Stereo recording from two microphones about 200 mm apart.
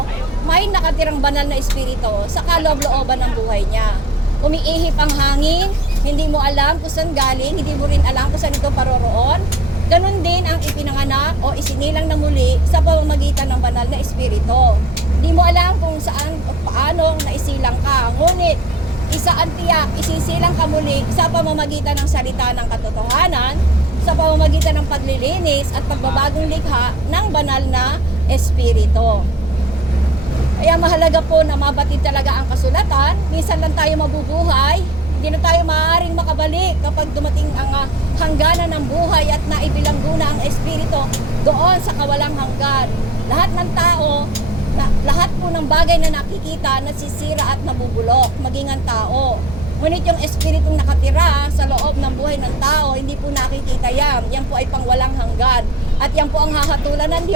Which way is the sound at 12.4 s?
55° right (ahead or behind).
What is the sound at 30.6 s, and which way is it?
Speech, 50° right (ahead or behind).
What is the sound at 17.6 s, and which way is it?
Speech, 50° right (ahead or behind).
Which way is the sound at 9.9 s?
55° right (ahead or behind).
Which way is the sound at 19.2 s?
50° right (ahead or behind).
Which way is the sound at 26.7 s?
55° right (ahead or behind).